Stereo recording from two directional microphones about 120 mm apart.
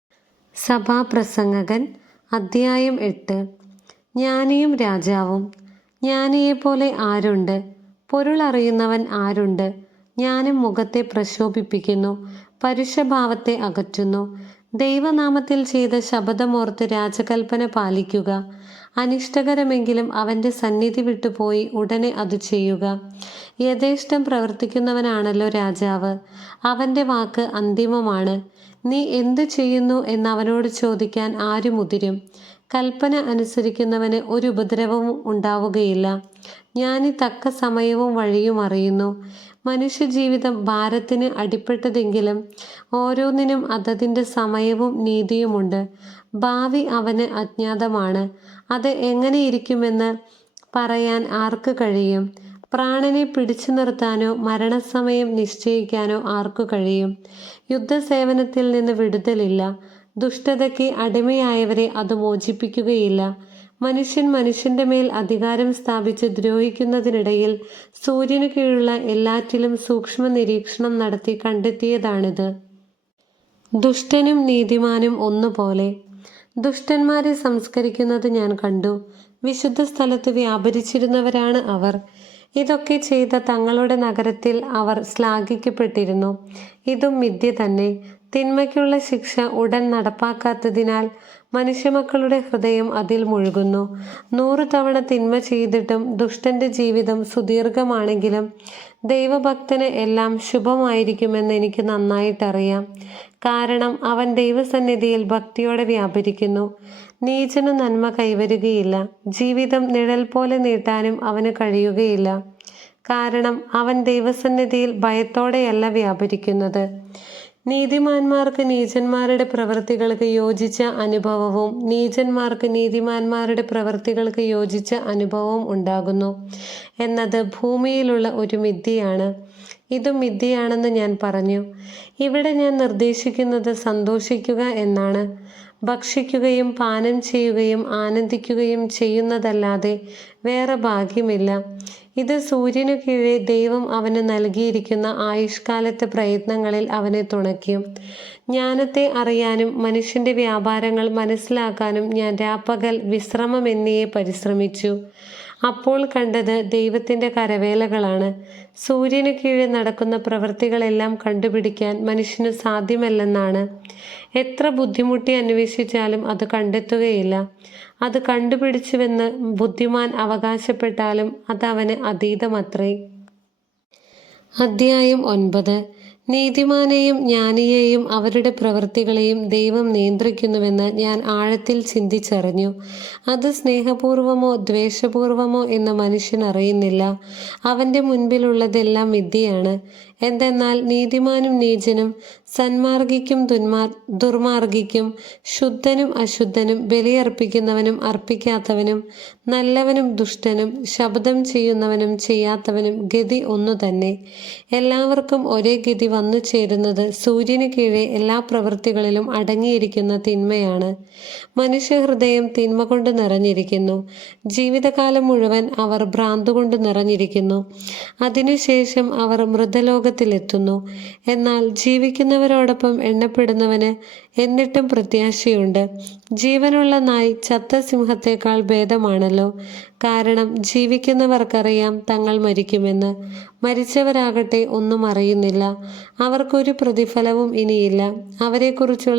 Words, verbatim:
സഭാപ്രസംഗകൻ അദ്ധ്യായം എട്ട്. ജ്ഞാനിയും രാജാവും. ജ്ഞാനിയെപ്പോലെ ആരുണ്ട്? പൊരുളറിയുന്നവൻ ആരുണ്ട്? ജ്ഞാനം മുഖത്തെ പ്രശോഭിപ്പിക്കുന്നു, പരുഷഭാവത്തെ അകറ്റുന്നു. ദൈവനാമത്തിൽ ചെയ്ത ശപഥമോർത്ത് രാജകൽപ്പന പാലിക്കുക. അനിഷ്ടകരമെങ്കിലും അവൻ്റെ സന്നിധി വിട്ടുപോയി ഉടനെ അത് ചെയ്യുക. യഥേഷ്ടം പ്രവർത്തിക്കുന്നവനാണല്ലോ രാജാവ്, അവൻ്റെ വാക്ക് അന്തിമമാണ്. നീ എന്തു ചെയ്യുന്നു എന്ന് അവനോട് ചോദിക്കാൻ ആര് മുതിരും? കൽപ്പന അനുസരിക്കുന്നവന് ഒരു ഉപദ്രവവും ഉണ്ടാവുകയില്ല. ജ്ഞാനി തക്ക സമയവും വഴിയും അറിയുന്നു. മനുഷ്യജീവിതം ഭാരത്തിന് അടിപ്പെട്ടതെങ്കിലും ഓരോന്നിനും അതതിൻ്റെ സമയവും നീതിയുമുണ്ട്. ഭാവി അവന് അജ്ഞാതമാണ്, അത് എങ്ങനെയിരിക്കുമെന്ന് പറയാൻ ആർക്ക് കഴിയും? പ്രാണനെ പിടിച്ചു നിർത്താനോ മരണസമയം നിശ്ചയിക്കാനോ ആർക്കു കഴിയും? യുദ്ധസേവനത്തിൽ നിന്ന് വിടുതലില്ല, ദുഷ്ടതയ്ക്ക് അടിമയായവരെ അത് മോചിപ്പിക്കുകയില്ല. മനുഷ്യൻ മനുഷ്യന്റെ മേൽ അധികാരം സ്ഥാപിച്ച് ദ്രോഹിക്കുന്നതിനിടയിൽ സൂര്യന് കീഴുള്ള എല്ലാറ്റിലും സൂക്ഷ്മ നിരീക്ഷണം നടത്തി കണ്ടെത്തിയതാണിത്. ദുഷ്ടനും നീതിമാനും ഒന്നുപോലെ. ദുഷ്ടന്മാരെ സംസ്കരിക്കുന്നത് ഞാൻ കണ്ടു. വിശുദ്ധ സ്ഥലത്ത് വ്യാപരിച്ചിരുന്നവരാണ് അവർ. ഇതൊക്കെ ചെയ്ത തങ്ങളുടെ നഗരത്തിൽ അവർ ശ്ലാഘിക്കപ്പെട്ടിരുന്നു. ഇതും മിഥ്യ തന്നെ. തിന്മയ്ക്കുള്ള ശിക്ഷ ഉടൻ നടപ്പാക്കാത്തതിനാൽ മനുഷ്യമക്കളുടെ ഹൃദയം അതിൽ മുഴുകുന്നു. നൂറു തവണ തിന്മ ചെയ്തിട്ടും ദുഷ്ടന്റെ ജീവിതം സുദീർഘമാണെങ്കിലും ദൈവഭക്തന് എല്ലാം ശുഭമായിരിക്കുമെന്ന് എനിക്ക് നന്നായിട്ടറിയാം. കാരണം അവൻ ദൈവസന്നിധിയിൽ ഭക്തിയോടെ വ്യാപരിക്കുന്നു. നീചന് നന്മ കൈവരുകയില്ല. ജീവിതം നിഴൽ പോലെ നീട്ടാനും അവന് കഴിയുകയില്ല. കാരണം അവൻ ദൈവസന്നിധിയിൽ ഭയത്തോടെയല്ല വ്യാപരിക്കുന്നത്. നീതിമാന്മാർക്ക് നീചന്മാരുടെ പ്രവൃത്തികൾക്ക് യോജിച്ച അനുഭവവും നീചന്മാർക്ക് നീതിമാന്മാരുടെ പ്രവൃത്തികൾക്ക് യോജിച്ച അനുഭവവും ഉണ്ടാകുന്നു എന്നത് ഭൂമിയിലുള്ള ഒരു മിഥ്യയാണ്. ഇതും മിഥ്യയാണെന്ന് ഞാൻ പറഞ്ഞു. ഇവിടെ ഞാൻ നിർദ്ദേശിക്കുന്നത് സന്തോഷിക്കുക എന്നാണ്. ഭക്ഷിക്കുകയും പാനം ചെയ്യുകയും ആനന്ദിക്കുകയും ചെയ്യുന്നതല്ലാതെ വേറെ ഭാഗ്യമില്ല. ഇത് സൂര്യനു കീഴെ ദൈവം അവന് നൽകിയിരിക്കുന്ന ആയുഷ്കാലത്തെ പ്രയത്നങ്ങളിൽ അവനെ തുണയ്ക്കും. ജ്ഞാനത്തെ അറിയാനും മനുഷ്യന്റെ വ്യാപാരങ്ങൾ മനസ്സിലാക്കാനും ഞാൻ രാപ്പകൽ വിശ്രമമെന്നിയെ പരിശ്രമിച്ചു. അപ്പോൾ കണ്ടത് ദൈവത്തിൻ്റെ കരവേലകളാണ്. സൂര്യന് കീഴെ നടക്കുന്ന പ്രവൃത്തികളെല്ലാം കണ്ടുപിടിക്കാൻ മനുഷ്യന് സാധ്യമല്ലെന്നാണ്. എത്ര ബുദ്ധിമുട്ടി അന്വേഷിച്ചാലും അത് കണ്ടെത്തുകയില്ല. അത് കണ്ടുപിടിച്ചുവെന്ന് ബുദ്ധിമാൻ അവകാശപ്പെട്ടാലും അതവന് അതീതമത്രേ. അധ്യായം ഒൻപത്. നീതിമാനെയും ജ്ഞാനിയെയും അവരുടെ പ്രവൃത്തികളെയും ദൈവം നിയന്ത്രിക്കുന്നുവെന്ന് ഞാൻ ആഴത്തിൽ ചിന്തിച്ചറിഞ്ഞു. അത് സ്നേഹപൂർവമോ ദ്വേഷപൂർവമോ എന്ന് മനുഷ്യൻ അറിയുന്നില്ല. അവൻ്റെ മുൻപിലുള്ളതെല്ലാം മിഥ്യയാണ്. എന്തെന്നാൽ നീതിമാനും നീചനും, സന്മാർഗിക്കും ദുന്മാർ ദുർമാർഗിക്കും, ശുദ്ധനും അശുദ്ധനും, ബലിയർപ്പിക്കുന്നവനും അർപ്പിക്കാത്തവനും, നല്ലവനും ദുഷ്ടനും, ശബ്ദം ചെയ്യുന്നവനും ചെയ്യാത്തവനും ഗതി ഒന്നു തന്നെ. എല്ലാവർക്കും ഒരേ ഗതി വന്നു ചേരുന്നത് സൂര്യന് കീഴെ എല്ലാ പ്രവൃത്തികളിലും അടങ്ങിയിരിക്കുന്ന തിന്മയാണ്. മനുഷ്യഹൃദയം തിന്മ കൊണ്ട് നിറഞ്ഞിരിക്കുന്നു. ജീവിതകാലം മുഴുവൻ അവർ ഭ്രാന്തുകൊണ്ട് നിറഞ്ഞിരിക്കുന്നു. അതിനുശേഷം അവർ മൃതലോകത്തിലെത്തുന്നു. എന്നാൽ ജീവിക്കുന്നവരോടൊപ്പം എണ്ണപ്പെടുന്നവന് എന്നിട്ടും പ്രത്യാശയുണ്ട്. ജീവനുള്ള നായ് ചത്ത സിംഹത്തേക്കാൾ ഭേദമാണല്ലോ. കാരണം ജീവിക്കുന്നവർക്കറിയാം തങ്ങൾ മരിക്കുമെന്ന്. മരിച്ചവരാകട്ടെ ഒന്നും അറിയുന്നില്ല. അവർക്കൊരു പ്രതിഫലവും ഇനിയില്ല. അവരെക്കുറിച്ചുള്ള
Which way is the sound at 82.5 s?
40° right (ahead or behind).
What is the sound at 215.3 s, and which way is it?
A woman's voice, 50° right (ahead or behind).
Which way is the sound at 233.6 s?
30° right (ahead or behind).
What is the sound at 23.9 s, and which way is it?
A woman's voice, centre (ahead or behind).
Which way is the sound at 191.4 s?
40° right (ahead or behind).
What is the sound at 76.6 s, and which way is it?
A woman's voice, 15° right (ahead or behind).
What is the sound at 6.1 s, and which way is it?
A woman's voice, 30° left (ahead or behind).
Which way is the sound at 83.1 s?
25° right (ahead or behind).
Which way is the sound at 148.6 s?
Centre (ahead or behind).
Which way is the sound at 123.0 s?
Centre (ahead or behind).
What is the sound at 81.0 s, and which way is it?
A woman's voice, 50° right (ahead or behind).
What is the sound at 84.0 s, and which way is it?
A woman's voice, 15° right (ahead or behind).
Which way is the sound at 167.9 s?
10° right (ahead or behind).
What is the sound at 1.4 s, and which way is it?
A woman's voice, 10° left (ahead or behind).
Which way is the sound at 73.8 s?
35° right (ahead or behind).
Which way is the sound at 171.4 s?
20° right (ahead or behind).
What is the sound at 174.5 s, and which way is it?
A woman's voice, 35° right (ahead or behind).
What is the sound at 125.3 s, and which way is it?
Speech, 15° left (ahead or behind).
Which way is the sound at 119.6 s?
5° right (ahead or behind).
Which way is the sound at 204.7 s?
45° right (ahead or behind).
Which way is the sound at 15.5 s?
5° right (ahead or behind).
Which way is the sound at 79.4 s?
30° right (ahead or behind).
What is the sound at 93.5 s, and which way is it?
A woman's voice, 15° right (ahead or behind).